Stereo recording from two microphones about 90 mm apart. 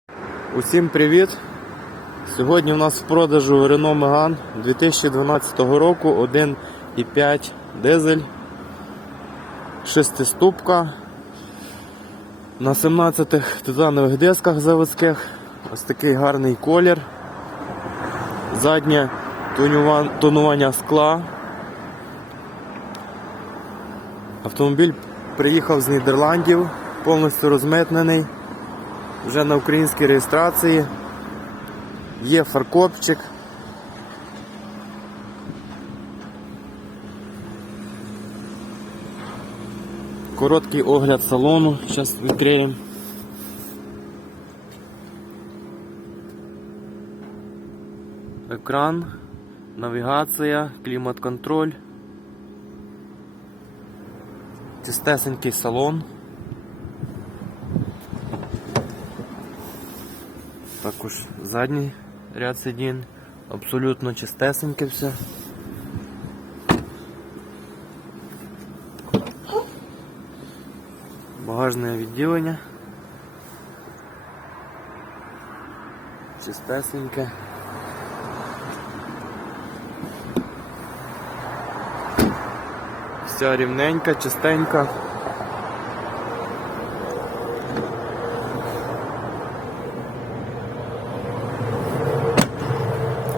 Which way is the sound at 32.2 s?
40° left (ahead or behind).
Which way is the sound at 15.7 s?
40° left (ahead or behind).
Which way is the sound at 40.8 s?
75° left (ahead or behind).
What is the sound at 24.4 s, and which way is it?
Speech, 65° left (ahead or behind).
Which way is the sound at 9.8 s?
65° left (ahead or behind).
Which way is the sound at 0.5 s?
40° left (ahead or behind).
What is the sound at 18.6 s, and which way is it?
Speech, 60° left (ahead or behind).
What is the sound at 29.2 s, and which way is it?
Speech, 30° left (ahead or behind).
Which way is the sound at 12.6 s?
60° left (ahead or behind).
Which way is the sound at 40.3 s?
50° left (ahead or behind).